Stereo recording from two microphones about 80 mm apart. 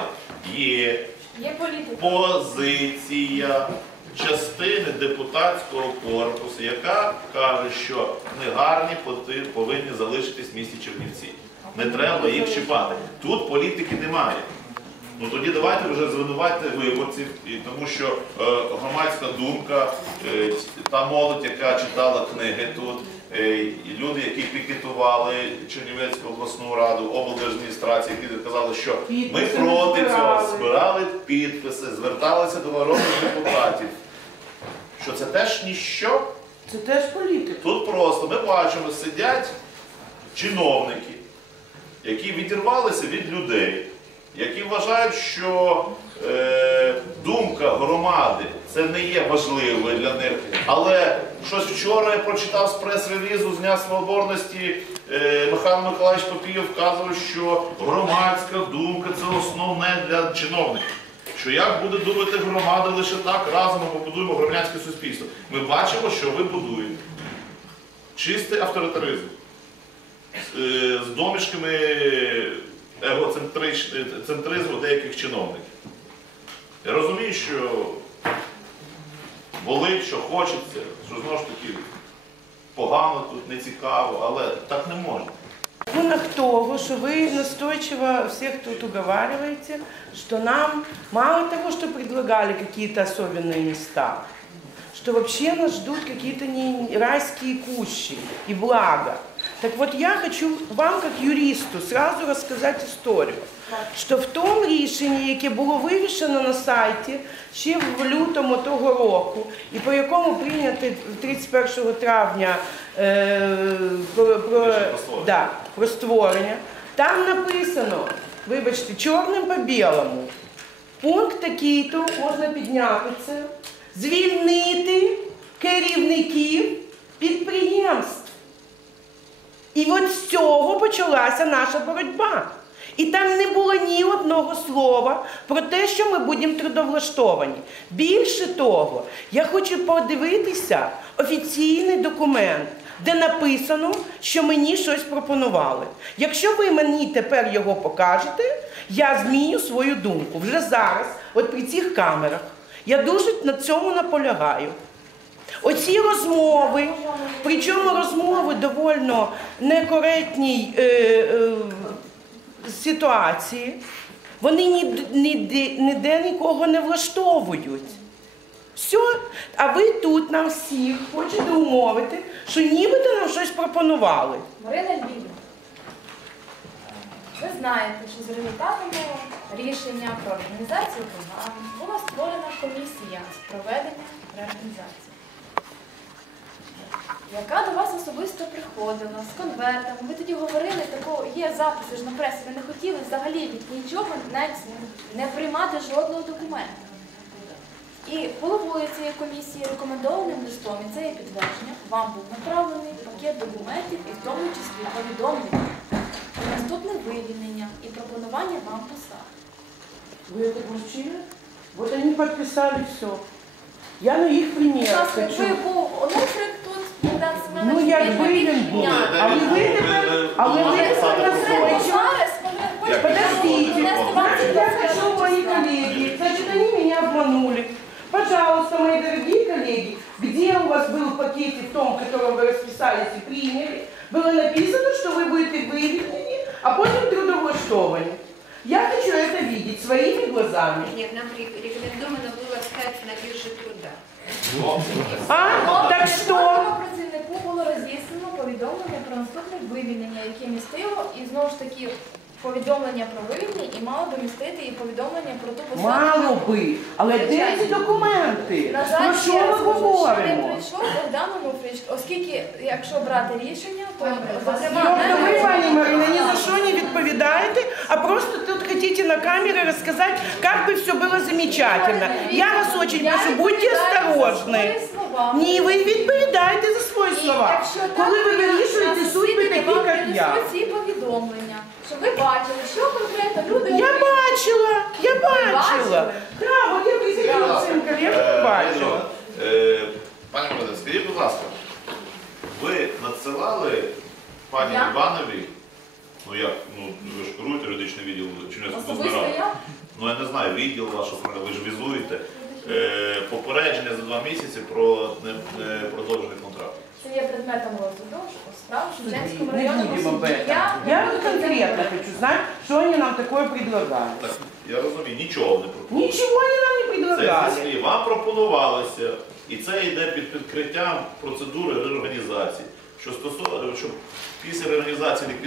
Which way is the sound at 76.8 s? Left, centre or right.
Centre.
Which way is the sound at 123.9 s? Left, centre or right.
Centre.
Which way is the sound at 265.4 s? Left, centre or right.
Right.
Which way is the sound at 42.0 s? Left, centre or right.
Centre.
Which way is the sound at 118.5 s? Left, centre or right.
Centre.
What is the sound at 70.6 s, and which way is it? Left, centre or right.
Speech, centre.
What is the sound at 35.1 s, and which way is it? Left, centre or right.
A man's voice, centre.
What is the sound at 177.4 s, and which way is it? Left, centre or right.
A woman's voice, centre.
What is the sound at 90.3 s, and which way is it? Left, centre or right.
Speech, centre.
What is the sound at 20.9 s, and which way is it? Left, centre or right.
Speech, centre.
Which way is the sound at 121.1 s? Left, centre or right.
Centre.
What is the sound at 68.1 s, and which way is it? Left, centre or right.
A man's voice, centre.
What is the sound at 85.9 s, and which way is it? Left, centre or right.
Speech, centre.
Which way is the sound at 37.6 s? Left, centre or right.
Centre.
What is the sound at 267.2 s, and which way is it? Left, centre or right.
A woman's voice, centre.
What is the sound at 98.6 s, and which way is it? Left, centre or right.
Speech, centre.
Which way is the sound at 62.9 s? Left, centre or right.
Centre.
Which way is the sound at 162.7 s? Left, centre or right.
Centre.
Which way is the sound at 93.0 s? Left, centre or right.
Centre.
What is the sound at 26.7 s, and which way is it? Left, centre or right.
A man's voice, centre.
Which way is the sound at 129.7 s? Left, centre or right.
Centre.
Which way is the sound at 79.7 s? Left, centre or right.
Centre.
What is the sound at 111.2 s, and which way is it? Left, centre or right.
Speech, centre.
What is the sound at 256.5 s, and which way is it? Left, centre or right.
Speech, right.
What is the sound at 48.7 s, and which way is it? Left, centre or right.
A man's voice, centre.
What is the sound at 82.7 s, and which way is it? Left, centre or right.
Speech, centre.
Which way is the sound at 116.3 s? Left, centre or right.
Centre.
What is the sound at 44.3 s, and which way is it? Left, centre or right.
A man's voice, centre.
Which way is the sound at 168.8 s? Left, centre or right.
Centre.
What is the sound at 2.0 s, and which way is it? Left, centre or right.
Speech, centre.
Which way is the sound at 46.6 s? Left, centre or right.
Centre.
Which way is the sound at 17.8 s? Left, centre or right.
Centre.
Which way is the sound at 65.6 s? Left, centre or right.
Centre.